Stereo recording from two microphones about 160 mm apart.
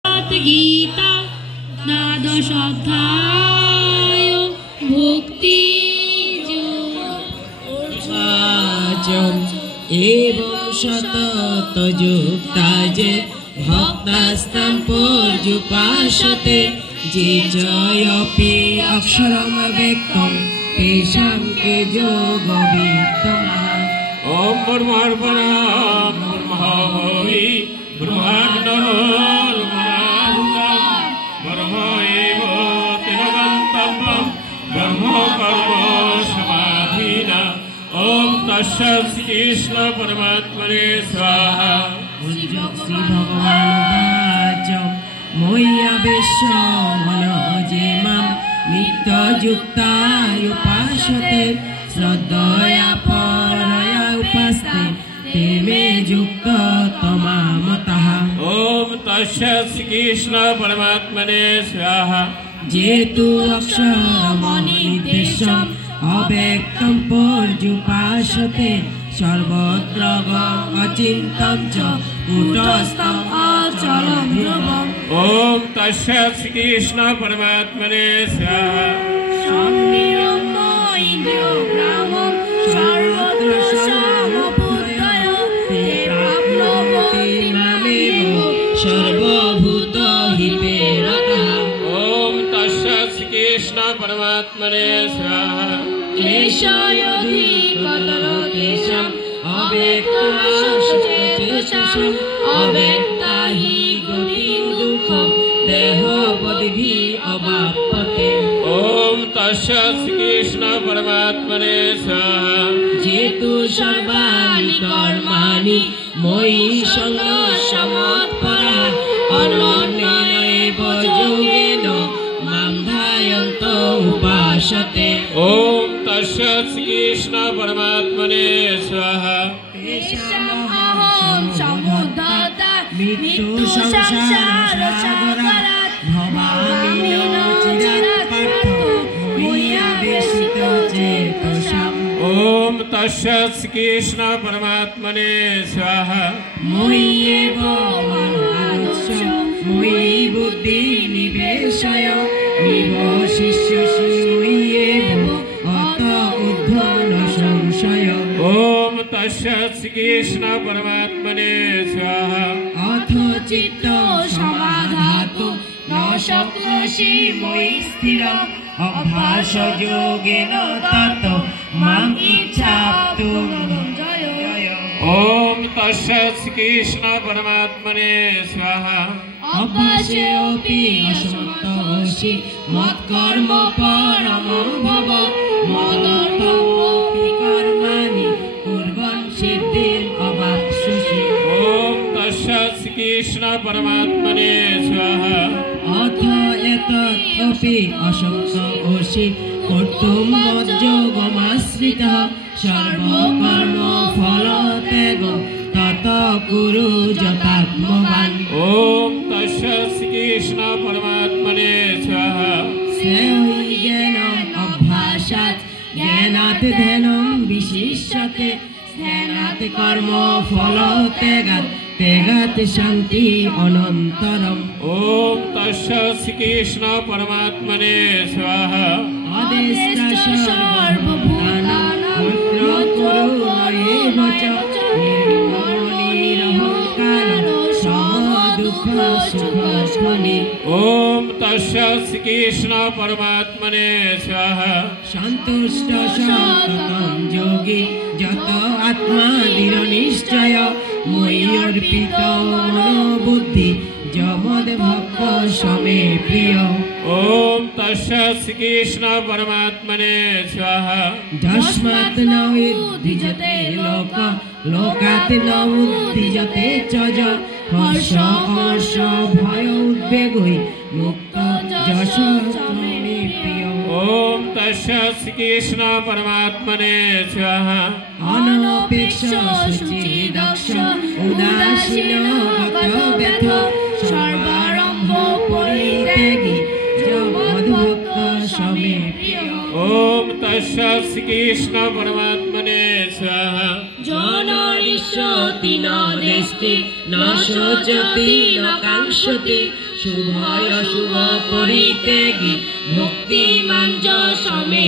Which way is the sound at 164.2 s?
65° right (ahead or behind).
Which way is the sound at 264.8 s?
65° right (ahead or behind).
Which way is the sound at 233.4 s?
65° right (ahead or behind).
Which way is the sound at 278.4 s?
65° right (ahead or behind).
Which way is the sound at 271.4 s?
65° right (ahead or behind).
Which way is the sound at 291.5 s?
70° right (ahead or behind).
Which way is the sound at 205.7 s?
70° right (ahead or behind).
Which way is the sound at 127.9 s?
35° right (ahead or behind).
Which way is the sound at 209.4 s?
70° right (ahead or behind).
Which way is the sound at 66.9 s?
60° right (ahead or behind).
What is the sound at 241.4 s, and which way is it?
Music, 70° right (ahead or behind).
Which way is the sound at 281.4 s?
70° right (ahead or behind).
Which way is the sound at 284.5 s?
65° right (ahead or behind).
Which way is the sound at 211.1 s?
65° right (ahead or behind).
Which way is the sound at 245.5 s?
70° right (ahead or behind).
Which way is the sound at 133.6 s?
50° right (ahead or behind).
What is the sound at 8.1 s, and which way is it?
Music, 30° right (ahead or behind).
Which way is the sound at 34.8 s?
55° right (ahead or behind).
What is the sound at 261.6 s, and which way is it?
Music, 65° right (ahead or behind).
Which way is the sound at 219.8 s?
70° right (ahead or behind).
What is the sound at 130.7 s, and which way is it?
Music, 70° right (ahead or behind).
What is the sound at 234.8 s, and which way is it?
Music, 70° right (ahead or behind).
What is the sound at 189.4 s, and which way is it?
Music, 70° right (ahead or behind).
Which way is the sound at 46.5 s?
60° right (ahead or behind).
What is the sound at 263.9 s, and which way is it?
Mantra, 25° right (ahead or behind).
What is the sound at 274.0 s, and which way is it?
Music, 20° right (ahead or behind).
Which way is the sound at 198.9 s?
70° right (ahead or behind).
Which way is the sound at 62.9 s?
60° right (ahead or behind).